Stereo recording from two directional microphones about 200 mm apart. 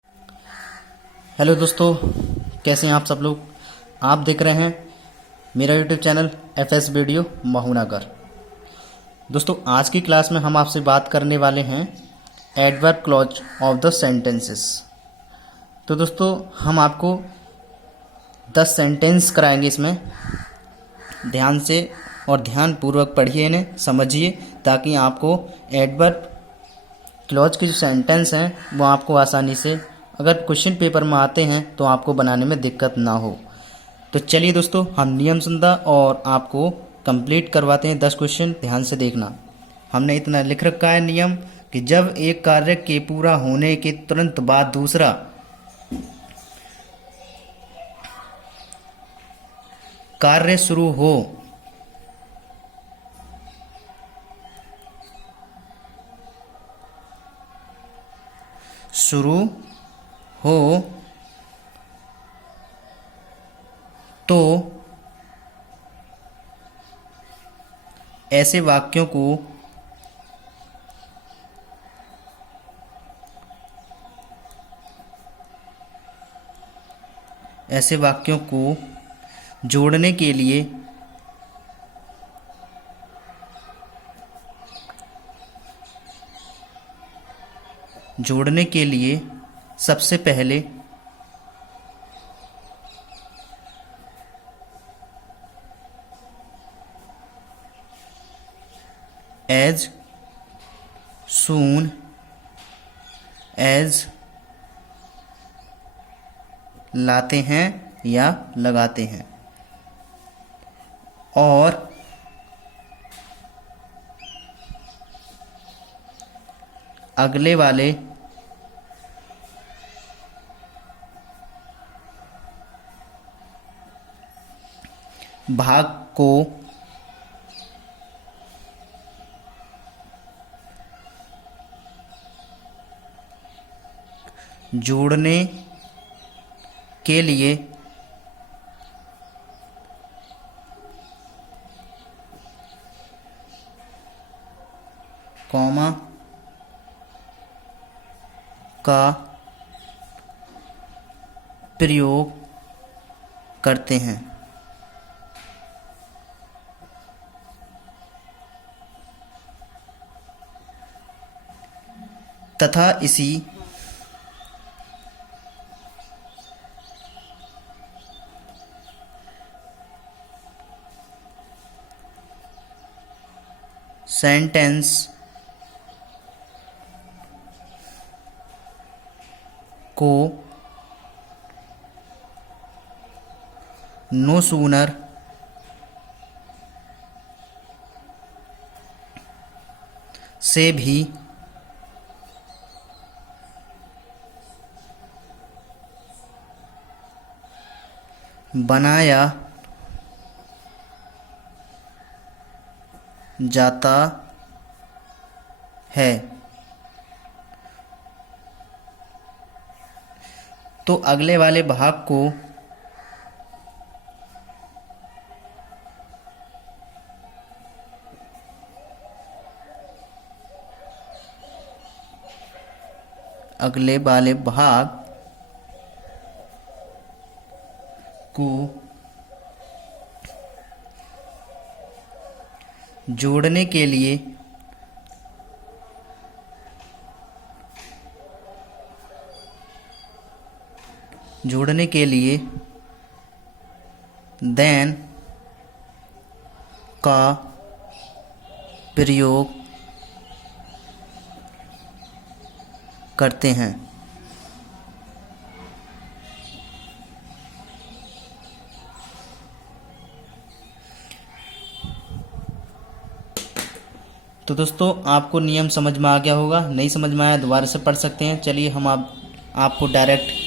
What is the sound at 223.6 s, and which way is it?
Speech, 50° right (ahead or behind).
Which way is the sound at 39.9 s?
35° right (ahead or behind).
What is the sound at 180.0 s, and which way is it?
Speech, 50° right (ahead or behind).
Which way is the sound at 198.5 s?
50° right (ahead or behind).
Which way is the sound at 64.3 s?
50° right (ahead or behind).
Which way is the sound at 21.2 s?
30° right (ahead or behind).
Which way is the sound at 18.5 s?
25° right (ahead or behind).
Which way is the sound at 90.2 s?
50° right (ahead or behind).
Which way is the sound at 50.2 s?
45° right (ahead or behind).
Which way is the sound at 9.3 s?
30° right (ahead or behind).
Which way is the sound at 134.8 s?
50° right (ahead or behind).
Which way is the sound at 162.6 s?
45° right (ahead or behind).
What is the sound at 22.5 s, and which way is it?
Speech, 30° right (ahead or behind).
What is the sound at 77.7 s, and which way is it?
Speech, 50° right (ahead or behind).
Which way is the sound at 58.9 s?
55° right (ahead or behind).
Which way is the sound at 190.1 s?
50° right (ahead or behind).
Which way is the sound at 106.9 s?
50° right (ahead or behind).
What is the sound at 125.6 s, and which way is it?
Speech, 50° right (ahead or behind).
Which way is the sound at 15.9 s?
25° right (ahead or behind).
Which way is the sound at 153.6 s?
50° right (ahead or behind).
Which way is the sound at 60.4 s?
55° right (ahead or behind).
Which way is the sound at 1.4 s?
25° right (ahead or behind).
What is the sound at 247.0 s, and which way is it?
Speech, 50° right (ahead or behind).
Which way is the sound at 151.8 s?
50° right (ahead or behind).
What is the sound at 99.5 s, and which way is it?
Speech, 50° right (ahead or behind).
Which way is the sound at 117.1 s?
50° right (ahead or behind).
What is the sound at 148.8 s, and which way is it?
A man's voice, 50° right (ahead or behind).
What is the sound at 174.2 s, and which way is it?
Speech, 50° right (ahead or behind).